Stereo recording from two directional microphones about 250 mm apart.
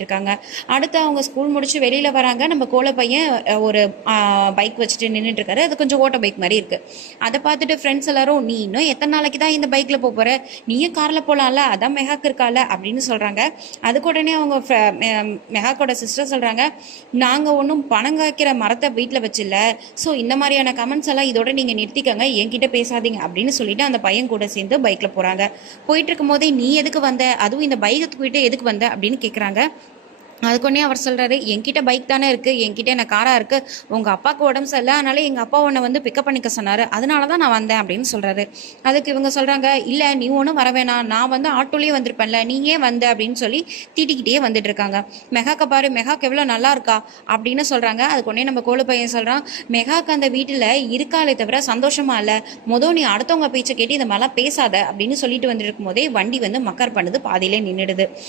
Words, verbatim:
இருக்காங்க. அடுத்து அவங்க ஸ்கூல் முடிச்சு வெளியில வராங்க. நம்ம கோல பையன் ஒரு பைக் வச்சுட்டு நின்றுட்டு இருக்காரு. அது கொஞ்சம் ஓட்ட பைக் மாதிரி இருக்கு. அதை பார்த்துட்டு ஃப்ரெண்ட்ஸ் எல்லாரும், நீ இன்னும் எத்தனை நாளைக்கு தான் இந்த பைக்ல போற, நீயும் கார்ல போலாம்ல, அதான் மெஹாக்கு இருக்கால அப்படின்னு சொல்றாங்க. அதுக்கு உடனே அவங்க மெஹாக்கோட சிஸ்டர் சொல்றாங்க, நாங்க ஒன்றும் பணம் காய்க்கிற மரத்தை வீட்டில் வச்சில்ல, ஸோ இந்த மாதிரியான கமெண்ட்ஸ் எல்லாம் இதோட நீங்க நிறுத்திக்கங்க, என்கிட்ட பேசாதீங்க அப்படின்னு சொல்லிட்டு அந்த பையன் கூட சேர்ந்து பைக்ல போறாங்க. போயிட்டு இருக்கும் போதே, நீ எதுக்கு வந்த, அதுவும் இந்த பைக்கை தூக்கிட்டு எதுக்கு வந்த அப்படின்னு கேட்குறாங்க. அதுக்கொன்னே அவர் சொல்கிறாரு, என்கிட்ட பைக் தானே இருக்குது, என்கிட்ட என்ன காராக இருக்குது, உங்கள் அப்பாவுக்கு உடம்பு சரியில்லை, அதனால எங்கள் அப்பா உன்னை வந்து பிக்கப் பண்ணிக்க சொன்னார், அதனால தான் நான் வந்தேன் அப்படின்னு சொல்கிறாரு. அதுக்கு இவங்க சொல்கிறாங்க, இல்லை நீ ஒன்றும் வர வேணாம், நான் வந்து ஆட்டோலேயே வந்திருப்பேன்ல, நீ ஏன் வந்த அப்படின்னு சொல்லி தீட்டிக்கிட்டே வந்துட்டு இருக்காங்க. மெஹாக்க பாரு, மெஹாக்கு எவ்வளோ நல்லா இருக்கா அப்படின்னு சொல்கிறாங்க. அதுக்கொன்னே நம்ம கோல பையன் சொல்கிறான், மெஹாக்கு அந்த வீட்டில் இருக்காலே தவிர சந்தோஷமா இல்லை, மொதல் நீ அடுத்தவங்க பேச்சை கேட்டு இந்த மாதிரிலாம் பேசாத அப்படின்னு சொல்லிட்டு வந்துட்டு இருக்கும் போதே வண்டி வந்து மக்கர் பண்ணுது, பாதியிலே நின்றுடுது.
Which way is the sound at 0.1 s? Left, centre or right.
Right.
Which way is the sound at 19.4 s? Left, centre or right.
Right.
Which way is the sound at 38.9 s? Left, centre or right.
Right.